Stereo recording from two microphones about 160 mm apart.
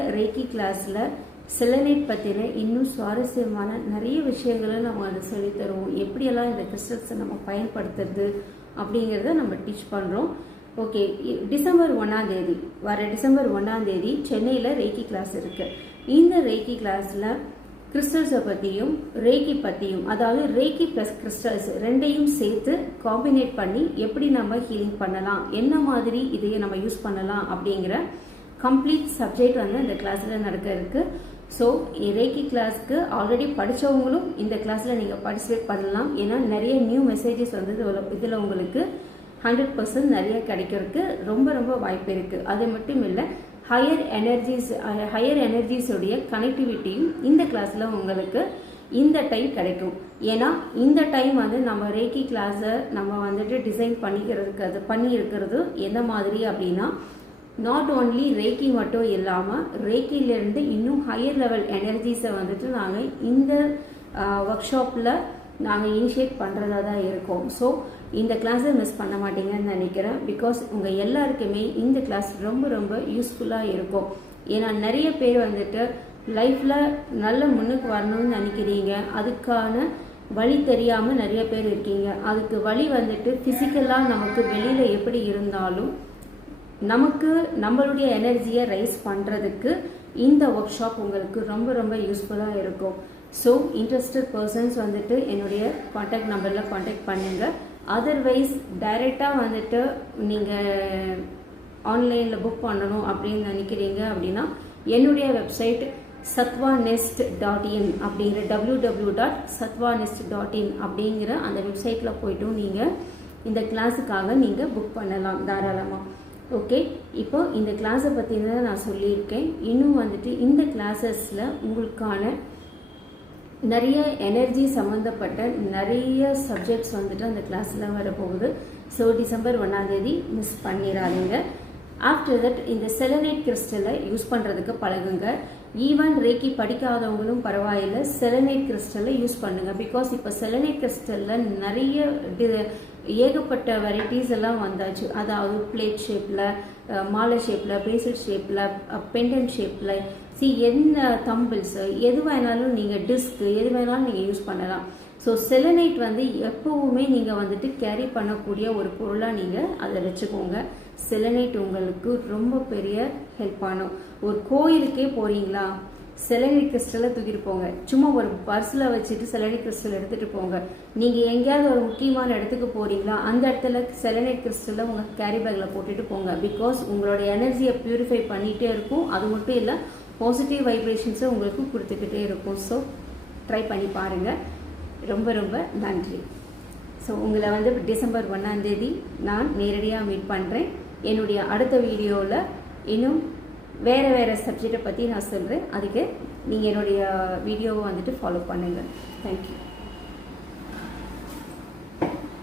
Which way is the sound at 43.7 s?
15° left (ahead or behind).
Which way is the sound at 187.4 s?
15° left (ahead or behind).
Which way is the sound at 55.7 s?
15° left (ahead or behind).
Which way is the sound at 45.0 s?
15° left (ahead or behind).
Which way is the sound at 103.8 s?
15° left (ahead or behind).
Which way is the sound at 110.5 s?
15° left (ahead or behind).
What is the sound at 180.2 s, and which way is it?
A woman's voice, 15° left (ahead or behind).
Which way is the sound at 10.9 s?
10° left (ahead or behind).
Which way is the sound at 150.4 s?
15° left (ahead or behind).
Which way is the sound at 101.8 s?
15° left (ahead or behind).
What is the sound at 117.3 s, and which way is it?
A woman's voice, 15° left (ahead or behind).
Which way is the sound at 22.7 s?
15° left (ahead or behind).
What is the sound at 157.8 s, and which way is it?
A woman's voice, 15° left (ahead or behind).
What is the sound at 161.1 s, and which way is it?
A woman's voice, 15° left (ahead or behind).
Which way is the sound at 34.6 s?
15° left (ahead or behind).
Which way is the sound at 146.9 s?
15° left (ahead or behind).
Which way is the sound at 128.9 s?
15° left (ahead or behind).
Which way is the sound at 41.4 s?
15° left (ahead or behind).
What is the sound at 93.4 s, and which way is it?
A woman's voice, 15° left (ahead or behind).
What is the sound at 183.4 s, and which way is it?
A woman's voice, 15° left (ahead or behind).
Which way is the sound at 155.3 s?
10° left (ahead or behind).